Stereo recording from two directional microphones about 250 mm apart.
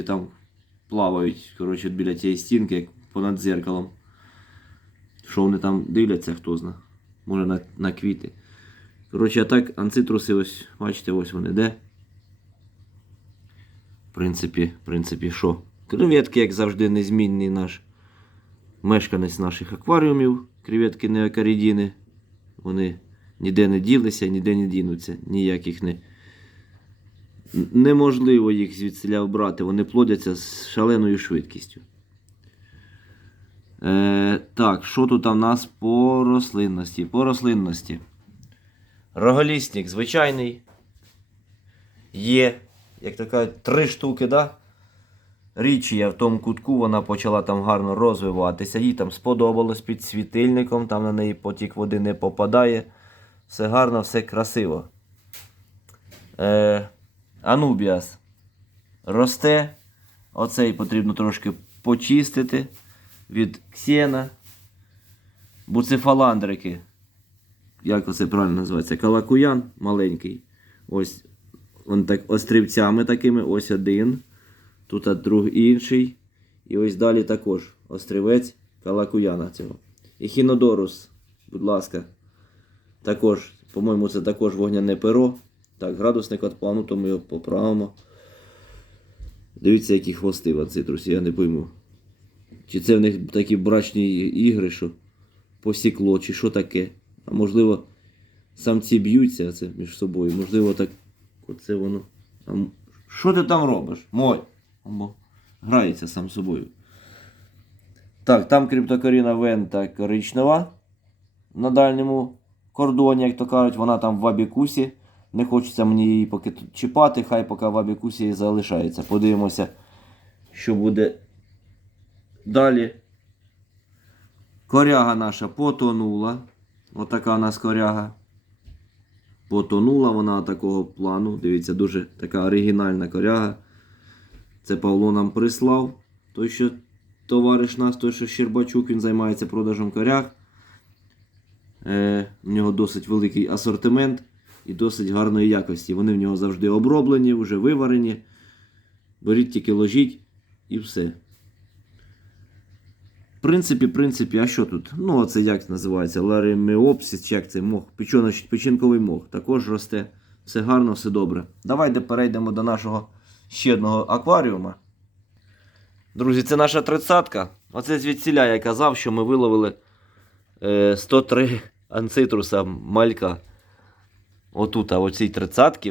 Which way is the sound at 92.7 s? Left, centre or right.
Centre.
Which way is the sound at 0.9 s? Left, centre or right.
Centre.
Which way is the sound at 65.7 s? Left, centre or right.
Centre.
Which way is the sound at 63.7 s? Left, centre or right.
Centre.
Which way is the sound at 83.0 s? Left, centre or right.
Centre.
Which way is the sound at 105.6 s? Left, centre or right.
Left.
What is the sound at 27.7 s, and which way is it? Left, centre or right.
Speech, centre.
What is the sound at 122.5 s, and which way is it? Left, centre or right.
Speech, centre.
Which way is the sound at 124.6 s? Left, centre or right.
Centre.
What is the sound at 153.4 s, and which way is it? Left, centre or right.
Speech, centre.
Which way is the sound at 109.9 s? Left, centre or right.
Centre.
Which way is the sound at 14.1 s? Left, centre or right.
Centre.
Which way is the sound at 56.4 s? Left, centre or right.
Centre.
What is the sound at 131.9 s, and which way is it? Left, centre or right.
Speech, centre.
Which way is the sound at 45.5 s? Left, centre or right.
Centre.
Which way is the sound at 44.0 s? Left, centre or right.
Centre.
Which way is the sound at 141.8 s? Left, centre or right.
Centre.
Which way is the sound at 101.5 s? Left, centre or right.
Centre.